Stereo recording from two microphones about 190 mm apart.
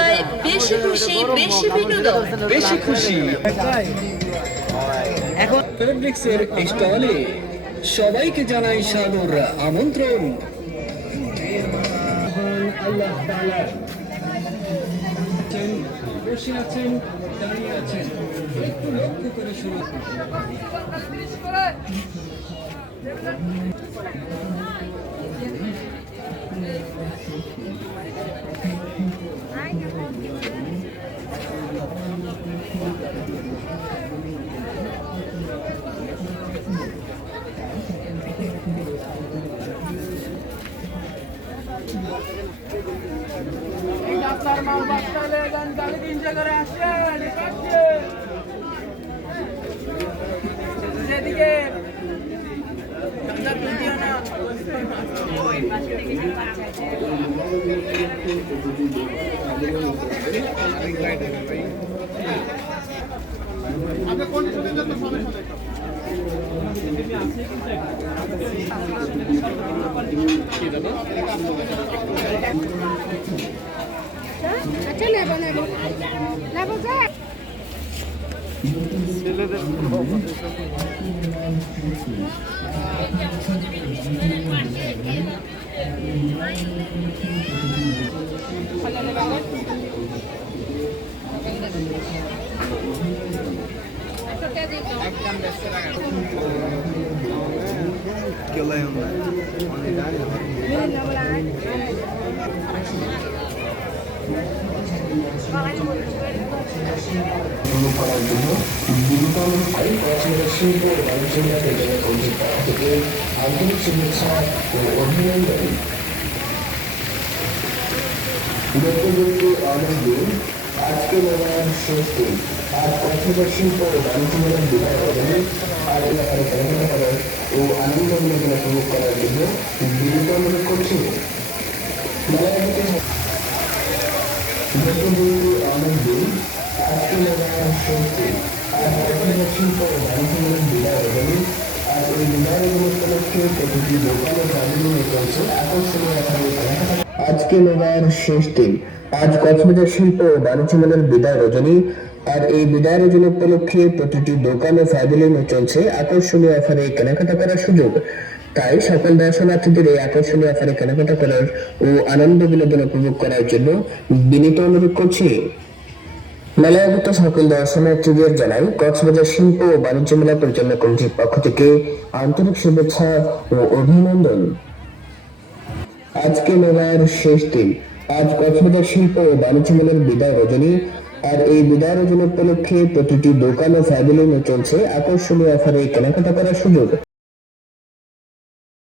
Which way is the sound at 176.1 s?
30° left (ahead or behind).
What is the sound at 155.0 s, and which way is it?
A man's voice, 60° right (ahead or behind).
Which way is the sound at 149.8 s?
5° left (ahead or behind).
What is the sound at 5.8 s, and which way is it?
A man's voice, 55° right (ahead or behind).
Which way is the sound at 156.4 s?
45° right (ahead or behind).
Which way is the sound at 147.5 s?
40° left (ahead or behind).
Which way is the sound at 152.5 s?
55° right (ahead or behind).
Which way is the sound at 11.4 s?
45° right (ahead or behind).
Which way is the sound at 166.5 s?
25° right (ahead or behind).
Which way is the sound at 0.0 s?
25° right (ahead or behind).